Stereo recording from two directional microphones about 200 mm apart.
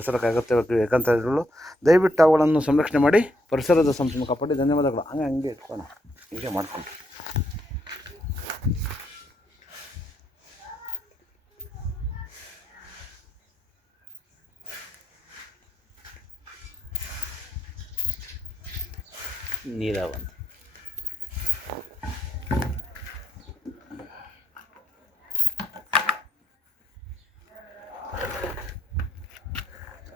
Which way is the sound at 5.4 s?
20° right (ahead or behind).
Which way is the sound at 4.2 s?
25° left (ahead or behind).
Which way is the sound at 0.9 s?
10° right (ahead or behind).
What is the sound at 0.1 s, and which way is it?
Speech, 5° left (ahead or behind).